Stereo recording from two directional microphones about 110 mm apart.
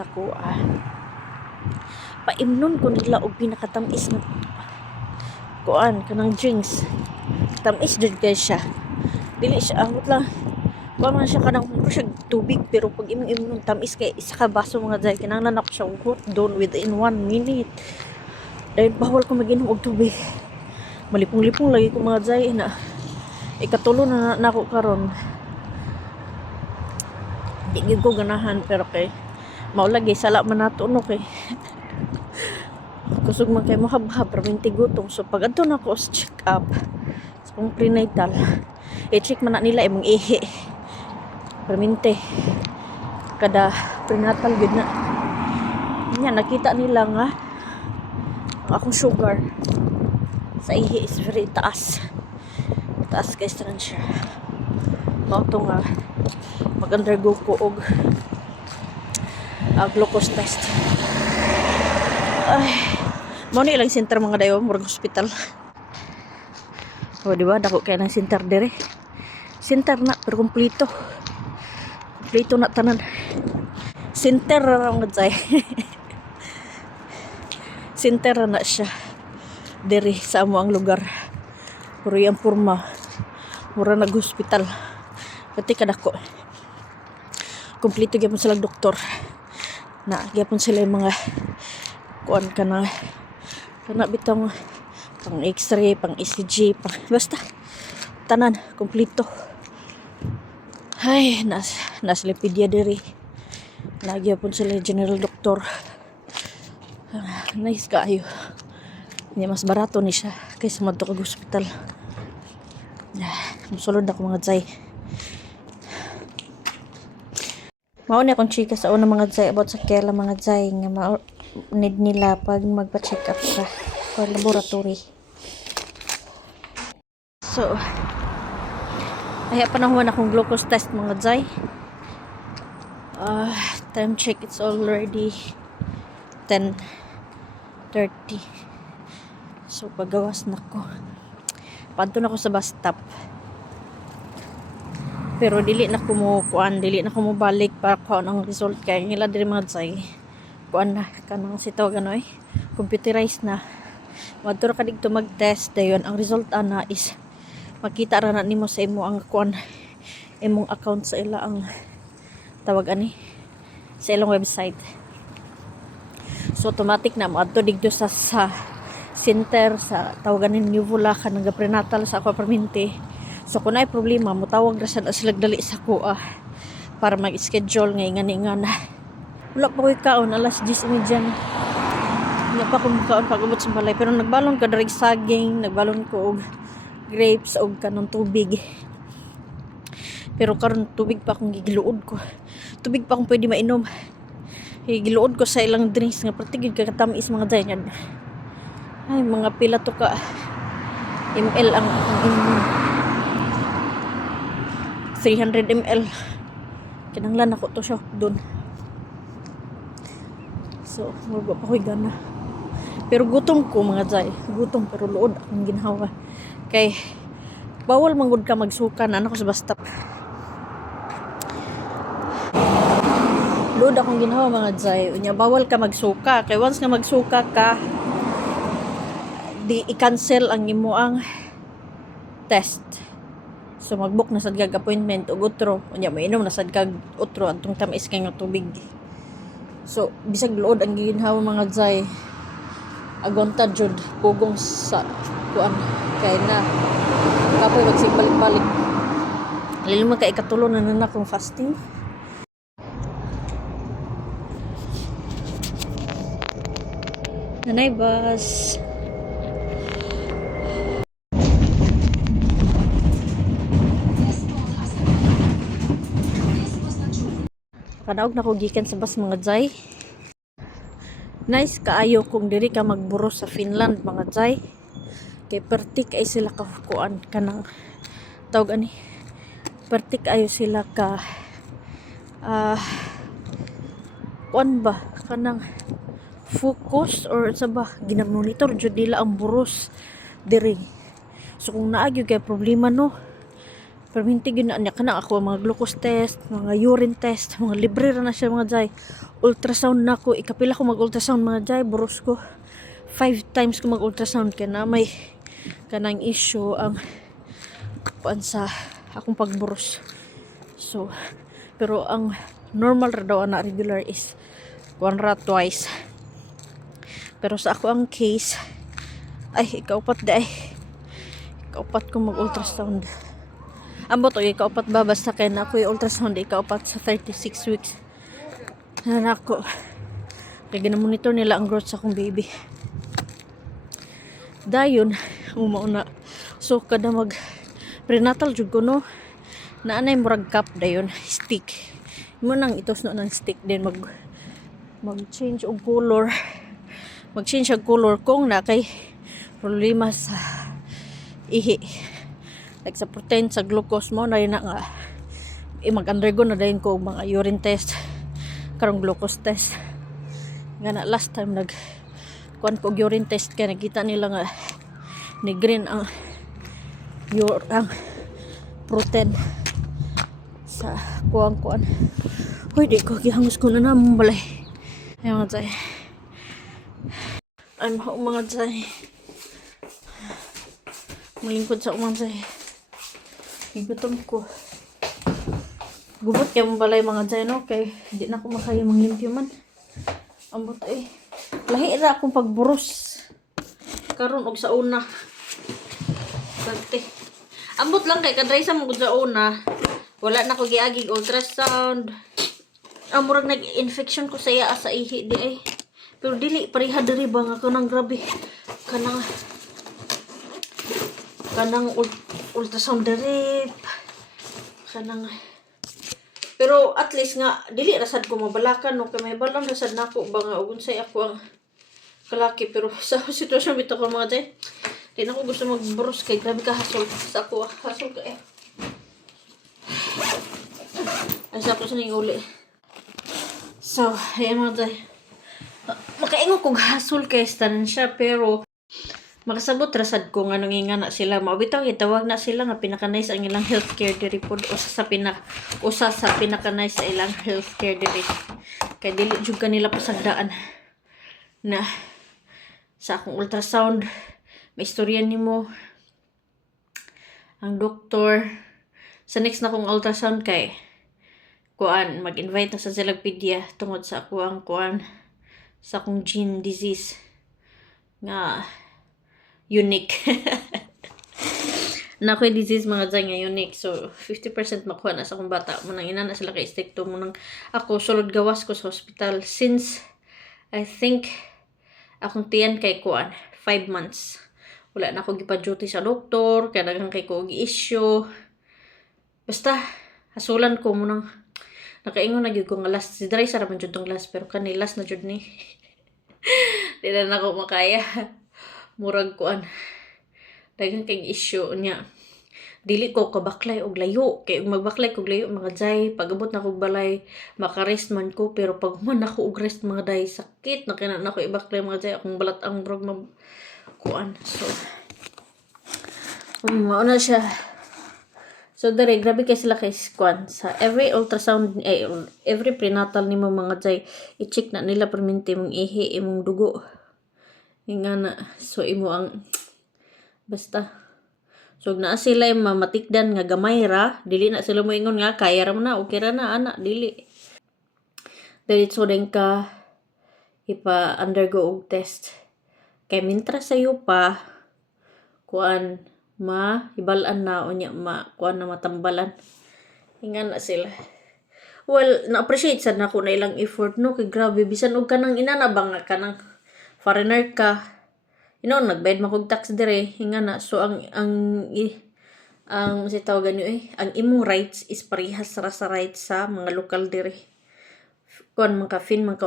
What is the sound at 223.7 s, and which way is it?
Speech, 30° right (ahead or behind).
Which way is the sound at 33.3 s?
15° right (ahead or behind).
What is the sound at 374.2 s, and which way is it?
Speech, centre (ahead or behind).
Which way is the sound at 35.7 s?
15° right (ahead or behind).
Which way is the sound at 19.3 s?
20° right (ahead or behind).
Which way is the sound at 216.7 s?
10° right (ahead or behind).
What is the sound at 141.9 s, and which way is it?
A woman's voice, 15° right (ahead or behind).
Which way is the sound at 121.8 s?
35° left (ahead or behind).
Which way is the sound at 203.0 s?
25° right (ahead or behind).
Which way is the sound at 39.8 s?
5° right (ahead or behind).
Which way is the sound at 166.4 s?
20° right (ahead or behind).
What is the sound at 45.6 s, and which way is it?
Vehicle, 40° right (ahead or behind).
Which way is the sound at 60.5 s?
45° right (ahead or behind).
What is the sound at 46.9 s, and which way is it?
A woman's voice, centre (ahead or behind).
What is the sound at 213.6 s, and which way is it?
Speech, 5° right (ahead or behind).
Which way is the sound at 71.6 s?
25° right (ahead or behind).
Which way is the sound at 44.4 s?
5° right (ahead or behind).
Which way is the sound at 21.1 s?
5° right (ahead or behind).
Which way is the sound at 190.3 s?
Centre (ahead or behind).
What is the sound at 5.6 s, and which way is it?
Speech, centre (ahead or behind).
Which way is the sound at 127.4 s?
10° right (ahead or behind).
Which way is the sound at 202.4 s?
5° left (ahead or behind).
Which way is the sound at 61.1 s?
30° right (ahead or behind).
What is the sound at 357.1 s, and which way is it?
Speech, 5° right (ahead or behind).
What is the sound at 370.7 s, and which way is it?
Speech, 25° right (ahead or behind).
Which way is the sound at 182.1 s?
30° right (ahead or behind).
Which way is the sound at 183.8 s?
Centre (ahead or behind).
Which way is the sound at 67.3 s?
25° right (ahead or behind).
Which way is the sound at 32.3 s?
20° right (ahead or behind).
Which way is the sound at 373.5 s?
40° right (ahead or behind).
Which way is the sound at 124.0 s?
45° right (ahead or behind).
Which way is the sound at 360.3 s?
25° right (ahead or behind).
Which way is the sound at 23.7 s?
15° right (ahead or behind).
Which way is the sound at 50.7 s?
10° right (ahead or behind).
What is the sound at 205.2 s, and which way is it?
Speech, 5° right (ahead or behind).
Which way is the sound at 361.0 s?
10° right (ahead or behind).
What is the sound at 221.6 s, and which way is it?
Vehicle, 15° left (ahead or behind).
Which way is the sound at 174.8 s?
5° right (ahead or behind).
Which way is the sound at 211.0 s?
25° right (ahead or behind).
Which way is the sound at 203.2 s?
45° right (ahead or behind).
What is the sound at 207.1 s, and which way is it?
A woman's voice, 20° right (ahead or behind).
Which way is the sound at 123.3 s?
55° right (ahead or behind).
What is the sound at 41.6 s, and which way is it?
Speech, 20° right (ahead or behind).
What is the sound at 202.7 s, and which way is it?
Vehicle, 10° right (ahead or behind).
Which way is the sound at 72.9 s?
15° right (ahead or behind).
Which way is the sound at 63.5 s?
Centre (ahead or behind).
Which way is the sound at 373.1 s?
20° right (ahead or behind).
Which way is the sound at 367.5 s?
20° right (ahead or behind).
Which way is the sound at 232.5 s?
10° right (ahead or behind).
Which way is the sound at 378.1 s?
5° right (ahead or behind).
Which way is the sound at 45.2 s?
25° right (ahead or behind).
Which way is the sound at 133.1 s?
15° right (ahead or behind).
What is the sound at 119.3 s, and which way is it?
A woman's voice, 30° left (ahead or behind).